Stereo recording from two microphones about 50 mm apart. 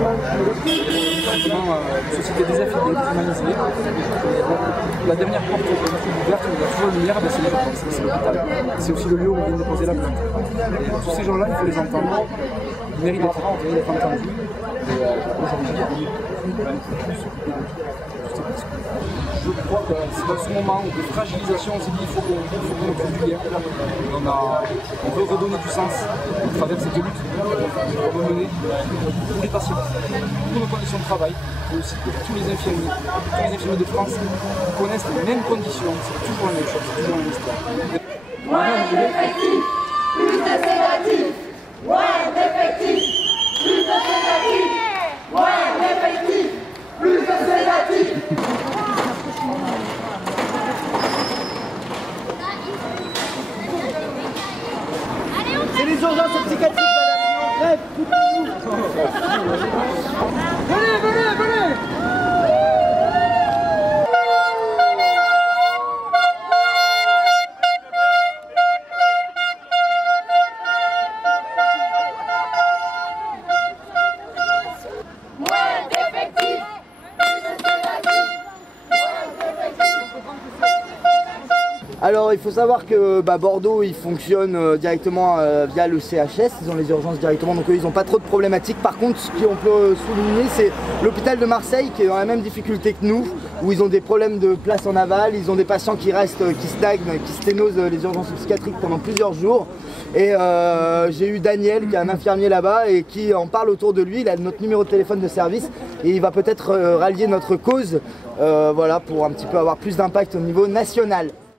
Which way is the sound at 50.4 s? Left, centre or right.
Centre.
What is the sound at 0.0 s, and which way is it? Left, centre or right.
Vehicle, centre.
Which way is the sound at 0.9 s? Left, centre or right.
Centre.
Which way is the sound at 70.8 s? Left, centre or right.
Centre.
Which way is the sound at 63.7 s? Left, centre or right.
Centre.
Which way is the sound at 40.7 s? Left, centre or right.
Centre.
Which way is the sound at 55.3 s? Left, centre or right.
Centre.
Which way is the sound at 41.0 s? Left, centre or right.
Centre.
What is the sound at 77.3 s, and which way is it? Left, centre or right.
Music, centre.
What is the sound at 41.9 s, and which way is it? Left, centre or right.
Battle cry, centre.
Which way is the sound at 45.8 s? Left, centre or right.
Centre.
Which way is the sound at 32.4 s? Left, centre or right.
Centre.